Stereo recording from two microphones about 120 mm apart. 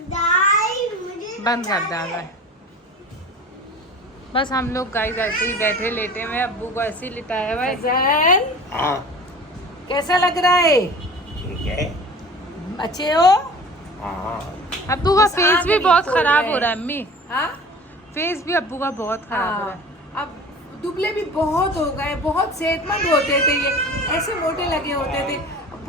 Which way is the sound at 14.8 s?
30° left (ahead or behind).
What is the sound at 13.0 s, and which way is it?
A woman's voice, 35° left (ahead or behind).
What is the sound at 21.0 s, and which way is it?
A woman's voice, 20° left (ahead or behind).